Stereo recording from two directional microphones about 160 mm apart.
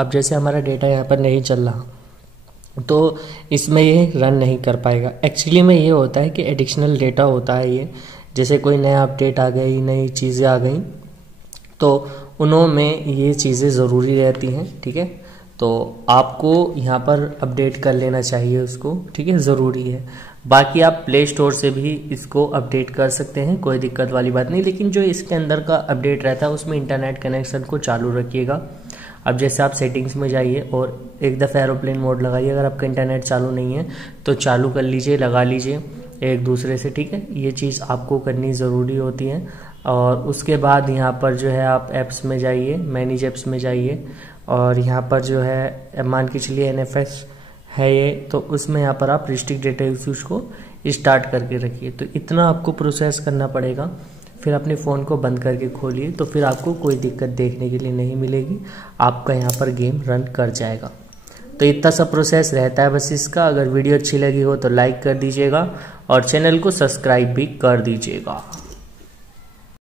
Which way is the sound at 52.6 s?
30° right (ahead or behind).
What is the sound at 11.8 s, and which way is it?
Speech, 20° right (ahead or behind).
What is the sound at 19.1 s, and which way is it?
A man's voice, 35° right (ahead or behind).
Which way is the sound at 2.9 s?
20° right (ahead or behind).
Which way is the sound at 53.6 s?
15° right (ahead or behind).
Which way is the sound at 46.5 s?
15° right (ahead or behind).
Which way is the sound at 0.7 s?
30° right (ahead or behind).